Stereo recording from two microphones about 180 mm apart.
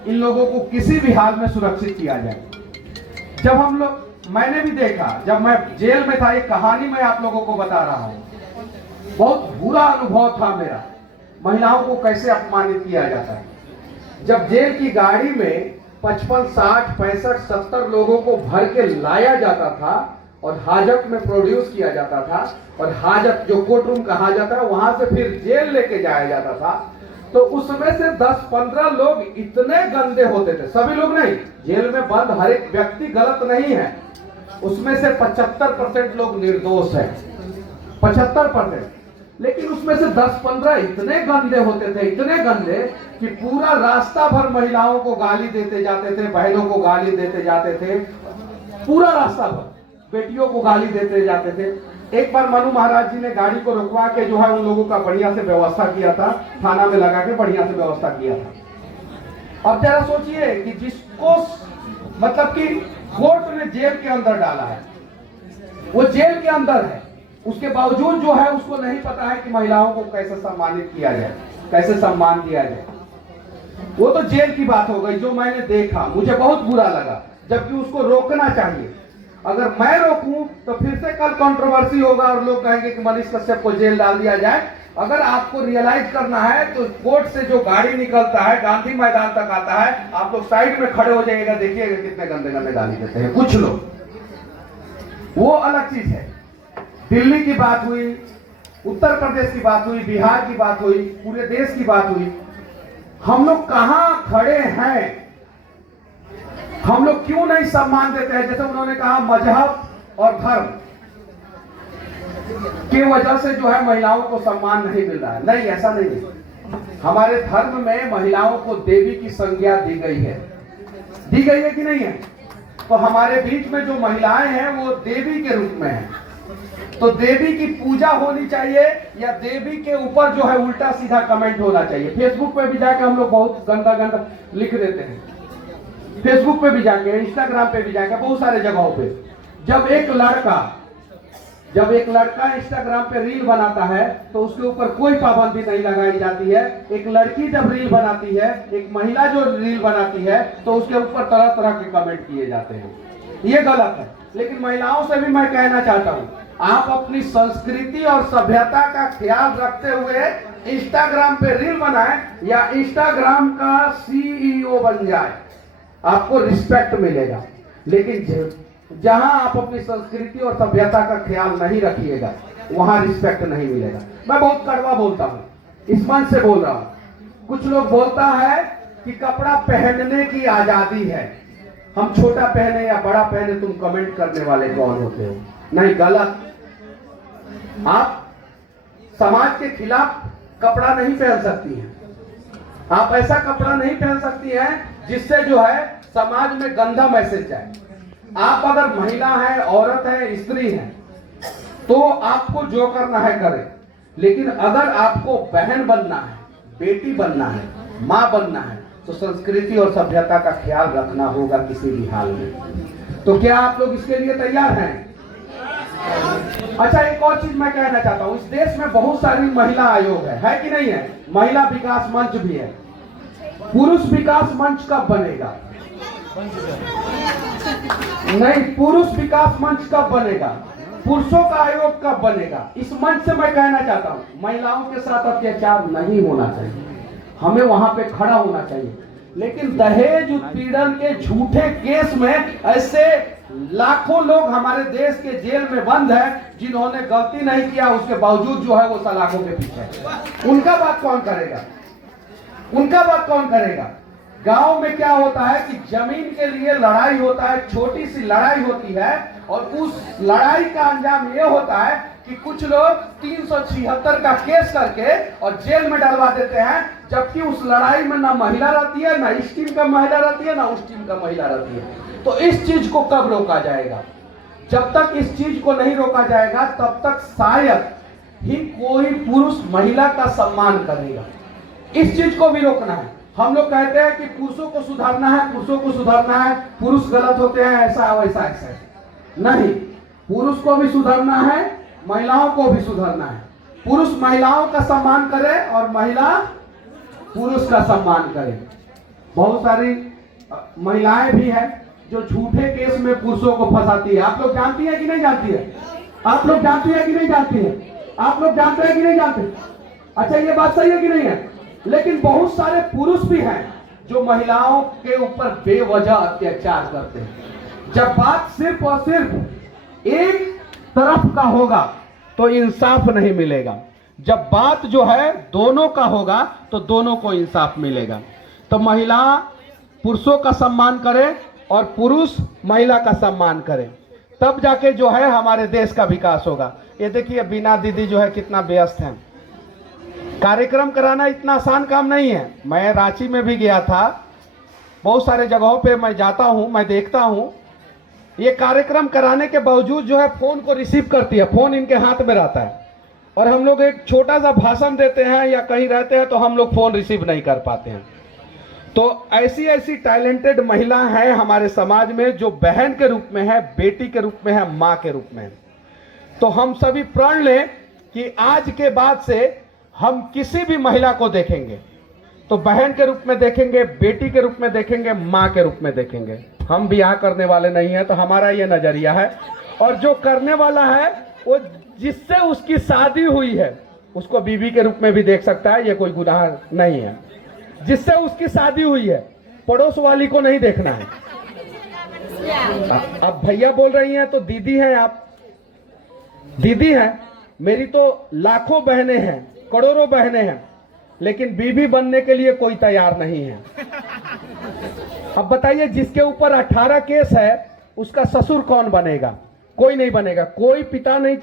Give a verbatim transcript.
इन लोगों को किसी भी हाल में सुरक्षित किया जाए। जब हम लोग, मैंने भी देखा, जब मैं जेल में था, एक कहानी मैं आप लोगों को बता रहा हूँ, बहुत बुरा अनुभव था मेरा, महिलाओं को कैसे अपमानित किया जाता है। जब जेल की गाड़ी में पचपन साठ पैंसठ सत्तर लोगों को भर के लाया जाता था और हाजत में प्रोड्यूस किया जाता था, और हाजत जो कोर्ट रूम कहा जाता है वहां से फिर जेल लेके जाया जाता था, तो उसमें से दस पंद्रह लोग इतने गंदे होते थे, सभी लोग नहीं, जेल में बंद हर एक व्यक्ति गलत नहीं है, उसमें से पचहत्तर परसेंट लोग निर्दोष है, पचहत्तर परसेंट, लेकिन उसमें से दस पंद्रह इतने गंदे होते थे, इतने गंदे कि पूरा रास्ता भर महिलाओं को गाली देते जाते थे, बहनों को गाली देते जाते थे, पूरा रास्ता भर बेटियों को गाली देते जाते थे। एक बार मनु महाराज जी ने गाड़ी को रुकवा के जो है उन लोगों का बढ़िया से व्यवस्था किया था, थाना में लगा के बढ़िया से व्यवस्था किया था। अब जरा सोचिए कि जिसको मतलब कि कोर्ट ने जेल के अंदर डाला है, वो जेल के अंदर है, उसके बावजूद जो है उसको नहीं पता है कि महिलाओं को कैसे सम्मानित किया जाए, कैसे सम्मान दिया जाए। वो तो जेल की बात हो गई जो मैंने देखा, मुझे बहुत बुरा लगा, जबकि उसको रोकना चाहिए। अगर मैं रोकूं तो फिर से कल कंट्रोवर्सी होगा और लोग कहेंगे कि मनीष कश्यप को जेल डाल दिया जाए। अगर आपको रियलाइज करना है तो कोर्ट से जो गाड़ी निकलता है गांधी मैदान तक आता है, आप लोग साइड में खड़े हो जाइएगा, देखिएगा कितने गंदे गंदे गाली देते हैं कुछ लोग, वो अलग चीज है। दिल्ली की बात हुई, उत्तर प्रदेश की बात हुई, बिहार की बात हुई, पूरे देश की बात हुई, हम लोग कहां खड़े हैं, हम लोग क्यों नहीं सम्मान देते हैं? जैसे उन्होंने कहा मजहब और धर्म की वजह से जो है महिलाओं को सम्मान नहीं मिल रहा है। नहीं, ऐसा नहीं है। हमारे धर्म में महिलाओं को देवी की संज्ञा दी गई है, दी गई है कि नहीं है? तो हमारे बीच में जो महिलाएं हैं वो देवी के रूप में हैं, तो देवी की पूजा होनी चाहिए या देवी के ऊपर जो है उल्टा सीधा कमेंट होना चाहिए? फेसबुक पे भी जाके हम लोग बहुत गंदा गंदा लिख देते हैं, फेसबुक पे भी जाके, इंस्टाग्राम पे भी जाके, बहुत सारे जगहों पे। जब एक लड़का जब एक लड़का इंस्टाग्राम पे रील बनाता है तो उसके ऊपर कोई पाबंदी नहीं लगाई जाती है। एक लड़की जब रील बनाती है, एक महिला जो रील बनाती है, तो उसके ऊपर तरह तरह के कमेंट किए जाते हैं, ये गलत है। लेकिन महिलाओं से भी मैं कहना चाहता हूँ, आप अपनी संस्कृति और सभ्यता का ख्याल रखते हुए इंस्टाग्राम पे रील बनाएं या इंस्टाग्राम का सीईओ बन जाए, आपको रिस्पेक्ट मिलेगा। लेकिन जहां आप अपनी संस्कृति और सभ्यता का ख्याल नहीं रखिएगा वहां रिस्पेक्ट नहीं मिलेगा। मैं बहुत कड़वा बोलता हूं, इस मन से बोल रहा हूं। कुछ लोग बोलता है कि कपड़ा पहनने की आजादी है, हम छोटा पहने या बड़ा पहने, तुम कमेंट करने वाले कौन होते हो? नहीं, गलत। आप समाज के खिलाफ कपड़ा नहीं पहन सकती हैं, आप ऐसा कपड़ा नहीं पहन सकती हैं जिससे जो है समाज में गंदा मैसेज जाए। आप अगर महिला है, औरत है, स्त्री है, तो आपको जो करना है करें। लेकिन अगर आपको बहन बनना है, बेटी बनना है, माँ बनना है, तो संस्कृति और सभ्यता का ख्याल रखना होगा किसी भी हाल में। तो क्या आप लोग इसके लिए तैयार हैं? अच्छा, एक और चीज मैं कहना चाहता हूँ, इस देश में बहुत सारी महिला आयोग है, है कि नहीं है? महिला विकास मंच भी है। पुरुष विकास मंच कब बनेगा? नहीं, पुरुष विकास मंच कब बनेगा? पुरुषों का आयोग कब बनेगा? इस मंच से मैं कहना चाहता हूँ, महिलाओं के साथ अत्याचार नहीं होना चाहिए, हमें वहां पे खड़ा होना चाहिए। लेकिन दहेज उत्पीड़न के झूठे केस में ऐसे लाखों लोग हमारे देश के जेल में बंद हैं जिन्होंने गलती नहीं किया, उसके बावजूद जो है वो सलाखों के पीछे। उनका बात कौन करेगा? उनका बात कौन करेगा? गांव में क्या होता है कि जमीन के लिए लड़ाई होता है, छोटी सी लड़ाई होती है, और उस लड़ाई का अंजाम ये होता है कि कुछ लोग तीन सौ छिहत्तर का केस करके और जेल में डलवा देते हैं, जबकि उस लड़ाई में ना महिला रहती है, ना इस टीम का महिला रहती है, ना उस टीम का महिला रहती है। तो इस चीज को कब रोका जाएगा? जब तक इस चीज को नहीं रोका जाएगा तब तक शायद ही कोई पुरुष महिला का सम्मान करेगा। इस चीज को भी रोकना है। हम लोग कहते हैं कि पुरुषों को सुधारना है, पुरुषों को सुधारना है, पुरुष गलत होते हैं, ऐसा वैसा ऐसा नहीं। पुरुष को भी सुधारना है, महिलाओं को भी सुधारना है। पुरुष महिलाओं का सम्मान करे और महिला पुरुष का सम्मान करे। बहुत सारी महिलाएं भी हैं जो झूठे केस में पुरुषों को फंसाती है। आप लोग जानती है कि नहीं जानती है? आप लोग जानती है कि नहीं जानती है? आप लोग जानते हैं कि नहीं जानते? अच्छा, ये बात सही है कि नहीं है? लेकिन बहुत सारे पुरुष भी हैं जो महिलाओं के ऊपर बेवजह अत्याचार करते हैं। जब बात सिर्फ और सिर्फ एक तरफ का होगा तो इंसाफ नहीं मिलेगा। जब बात जो है दोनों का होगा तो दोनों को इंसाफ मिलेगा। तो महिला पुरुषों का सम्मान करे और पुरुष महिला का सम्मान करे, तब जाके जो है हमारे देश का विकास होगा। ये देखिए, बीना दीदी जो है कितना व्यस्त है। कार्यक्रम कराना इतना आसान काम नहीं है। मैं रांची में भी गया था, बहुत सारे जगहों पे मैं जाता हूँ, मैं देखता हूँ, ये कार्यक्रम कराने के बावजूद जो है फोन को रिसीव करती है, फोन इनके हाथ में रहता है, और हम लोग एक छोटा सा भाषण देते हैं या कहीं रहते हैं तो हम लोग फोन रिसीव नहीं कर पाते हैं। तो ऐसी ऐसी टैलेंटेड महिला हैं हमारे समाज में जो बहन के रूप में है, बेटी के रूप में है, माँ के रूप में है। तो हम सभी प्रण लें कि आज के बाद से हम किसी भी महिला को देखेंगे तो बहन के रूप में देखेंगे, बेटी के रूप में देखेंगे, माँ के रूप में देखेंगे। हम ब्याह करने वाले नहीं हैं, तो हमारा ये नजरिया है। और जो करने वाला है वो जिससे उसकी शादी हुई है उसको बीवी के रूप में भी देख सकता है, ये कोई गुनाह नहीं है। जिससे उसकी शादी हुई है, पड़ोस वाली को नहीं देखना है। अब भैया बोल रही हैं तो दीदी हैं, आप दीदी हैं, मेरी तो लाखों बहनें हैं, करोड़ों बहनें हैं, लेकिन बीवी बनने के लिए कोई तैयार नहीं है। अब बताइए, जिसके ऊपर अठारह केस है उसका ससुर कौन बनेगा? कोई नहीं बनेगा। कोई पिता नहीं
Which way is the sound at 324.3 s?
35° left (ahead or behind).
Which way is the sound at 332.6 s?
45° left (ahead or behind).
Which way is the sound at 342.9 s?
35° left (ahead or behind).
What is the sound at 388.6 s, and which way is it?
A man's voice, 45° left (ahead or behind).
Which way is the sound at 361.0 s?
45° left (ahead or behind).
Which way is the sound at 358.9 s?
65° left (ahead or behind).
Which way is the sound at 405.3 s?
55° left (ahead or behind).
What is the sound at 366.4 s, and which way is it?
A man's voice, 40° left (ahead or behind).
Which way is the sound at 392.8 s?
50° left (ahead or behind).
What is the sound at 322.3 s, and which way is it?
A man's voice, 65° left (ahead or behind).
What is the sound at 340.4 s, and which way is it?
A man's voice, 45° left (ahead or behind).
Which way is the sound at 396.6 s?
50° left (ahead or behind).